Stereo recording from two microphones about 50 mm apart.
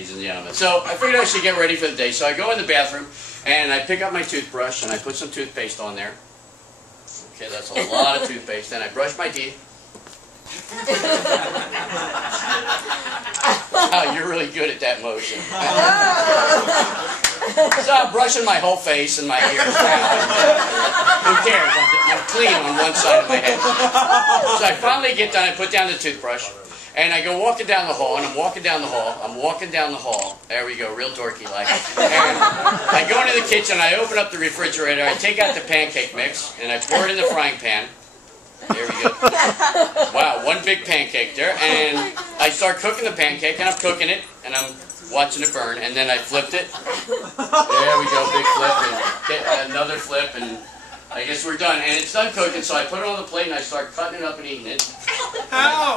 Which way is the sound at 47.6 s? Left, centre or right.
Left.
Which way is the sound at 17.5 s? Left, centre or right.
Left.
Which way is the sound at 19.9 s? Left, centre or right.
Left.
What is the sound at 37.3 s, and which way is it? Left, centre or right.
Speech, centre.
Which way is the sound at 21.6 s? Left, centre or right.
Left.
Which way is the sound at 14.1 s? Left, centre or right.
Centre.